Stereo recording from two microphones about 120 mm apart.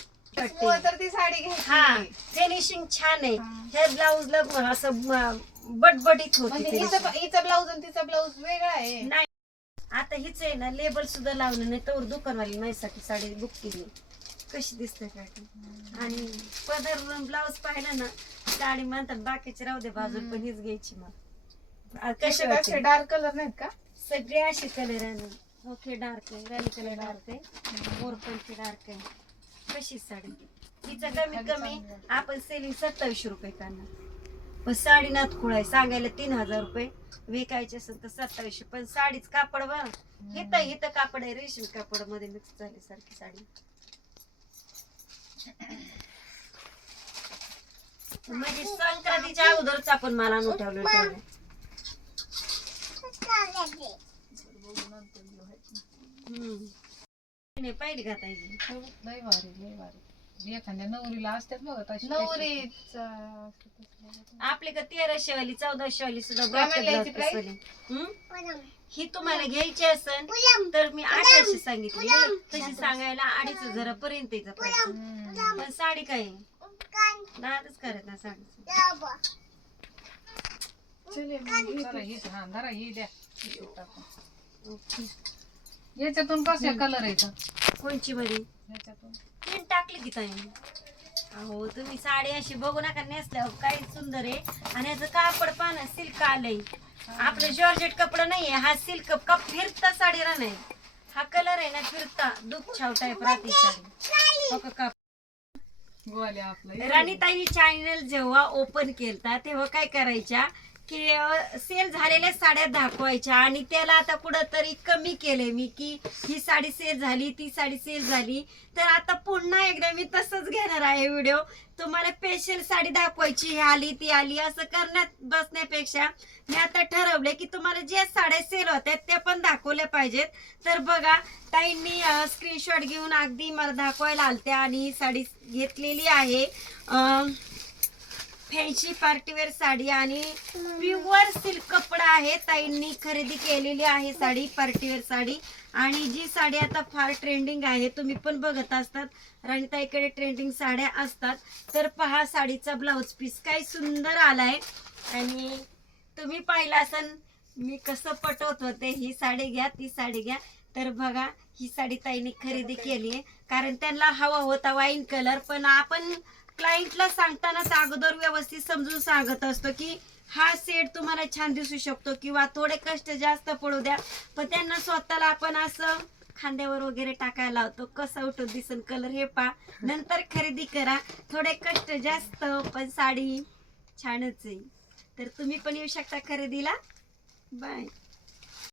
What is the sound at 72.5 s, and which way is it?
Speech, 5° right (ahead or behind).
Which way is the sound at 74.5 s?
25° right (ahead or behind).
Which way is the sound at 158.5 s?
5° right (ahead or behind).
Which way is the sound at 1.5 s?
5° right (ahead or behind).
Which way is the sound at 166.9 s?
10° right (ahead or behind).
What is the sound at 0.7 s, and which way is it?
Speech, 15° left (ahead or behind).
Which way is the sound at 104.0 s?
15° right (ahead or behind).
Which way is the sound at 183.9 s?
5° left (ahead or behind).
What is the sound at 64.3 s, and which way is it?
A woman's voice, 5° right (ahead or behind).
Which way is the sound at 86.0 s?
15° right (ahead or behind).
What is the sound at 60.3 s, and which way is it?
Speech, 30° right (ahead or behind).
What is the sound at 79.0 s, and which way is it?
A child's voice, 25° right (ahead or behind).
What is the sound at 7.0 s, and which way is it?
Speech, 15° left (ahead or behind).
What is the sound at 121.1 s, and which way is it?
Speech, centre (ahead or behind).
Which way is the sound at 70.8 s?
5° right (ahead or behind).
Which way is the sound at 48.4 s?
5° right (ahead or behind).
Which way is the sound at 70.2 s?
30° right (ahead or behind).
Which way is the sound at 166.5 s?
15° right (ahead or behind).